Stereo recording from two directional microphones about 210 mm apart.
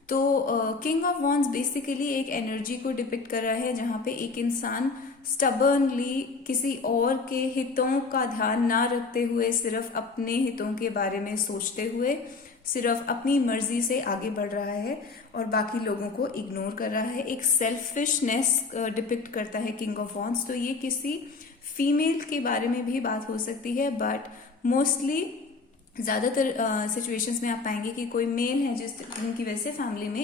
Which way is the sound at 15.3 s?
45° left (ahead or behind).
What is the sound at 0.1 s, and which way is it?
A woman's voice, 40° left (ahead or behind).